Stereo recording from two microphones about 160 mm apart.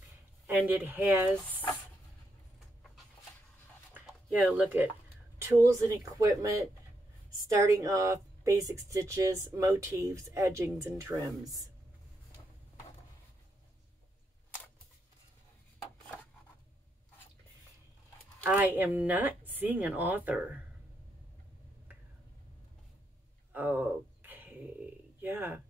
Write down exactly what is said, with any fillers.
And it has, yeah, look at tools and equipment, starting off, basic stitches, motifs, edgings, and trims. I am not seeing an author. Okay, yeah,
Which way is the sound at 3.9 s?
10° right (ahead or behind).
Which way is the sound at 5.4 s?
20° right (ahead or behind).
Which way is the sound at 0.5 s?
10° right (ahead or behind).